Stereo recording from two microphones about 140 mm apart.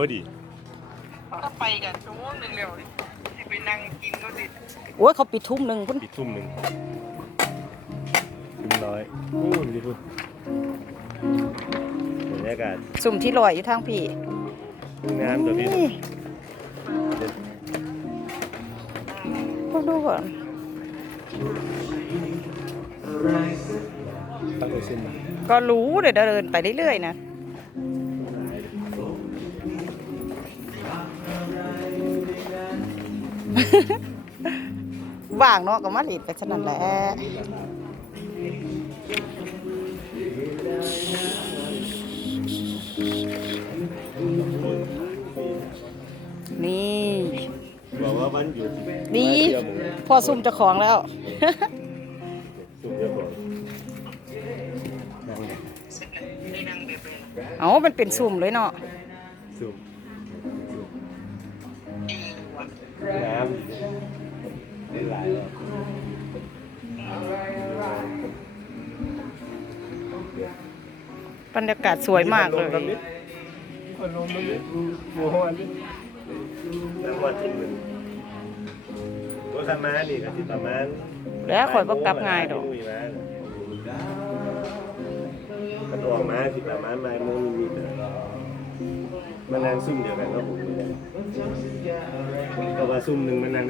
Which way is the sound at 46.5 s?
20° right (ahead or behind).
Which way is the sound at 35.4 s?
25° right (ahead or behind).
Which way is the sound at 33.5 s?
30° right (ahead or behind).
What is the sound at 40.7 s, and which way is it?
Music, 20° right (ahead or behind).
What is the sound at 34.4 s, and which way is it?
Music, 20° right (ahead or behind).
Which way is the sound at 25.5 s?
15° right (ahead or behind).